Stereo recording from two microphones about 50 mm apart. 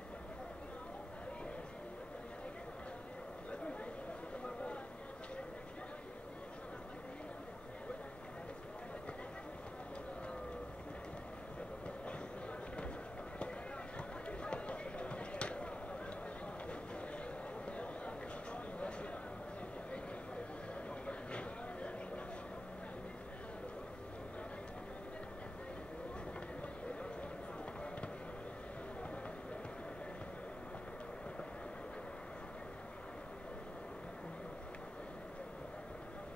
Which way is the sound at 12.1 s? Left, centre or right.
Left.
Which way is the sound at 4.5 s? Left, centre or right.
Left.